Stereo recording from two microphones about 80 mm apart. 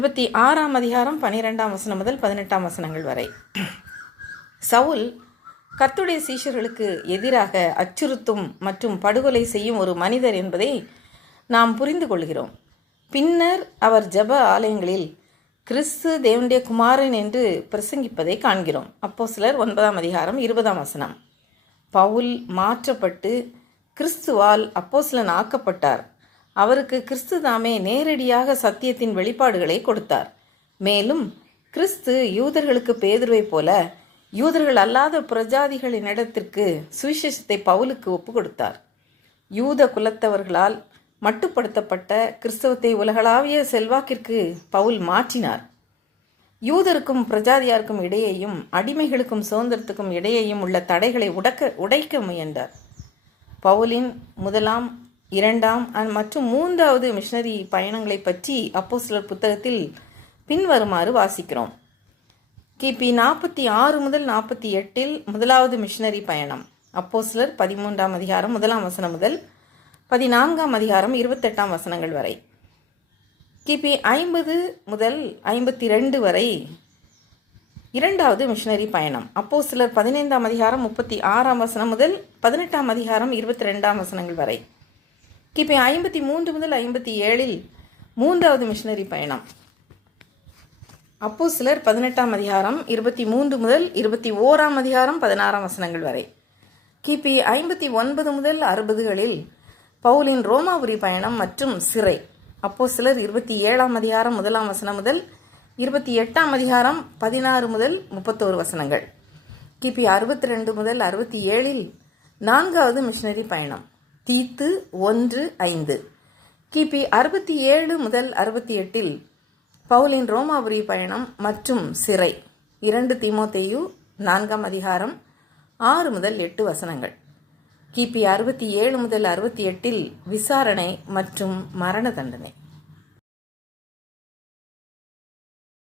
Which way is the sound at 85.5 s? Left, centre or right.
Left.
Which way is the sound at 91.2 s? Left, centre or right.
Left.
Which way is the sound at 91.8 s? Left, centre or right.
Left.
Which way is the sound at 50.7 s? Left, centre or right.
Left.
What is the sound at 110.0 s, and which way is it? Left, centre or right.
A woman's voice, left.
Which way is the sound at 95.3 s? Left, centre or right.
Centre.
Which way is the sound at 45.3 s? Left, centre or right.
Left.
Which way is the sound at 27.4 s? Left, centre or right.
Left.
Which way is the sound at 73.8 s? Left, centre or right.
Left.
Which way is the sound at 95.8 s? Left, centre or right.
Left.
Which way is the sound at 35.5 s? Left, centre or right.
Left.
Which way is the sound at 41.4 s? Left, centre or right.
Left.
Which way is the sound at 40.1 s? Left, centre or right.
Centre.